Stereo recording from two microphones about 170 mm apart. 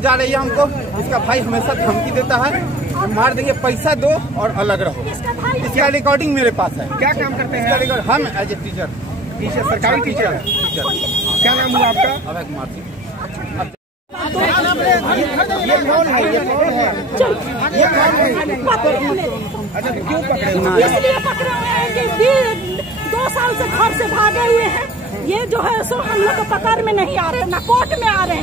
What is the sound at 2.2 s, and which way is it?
A man's voice, 5° right (ahead or behind).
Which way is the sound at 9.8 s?
65° right (ahead or behind).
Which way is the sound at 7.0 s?
65° right (ahead or behind).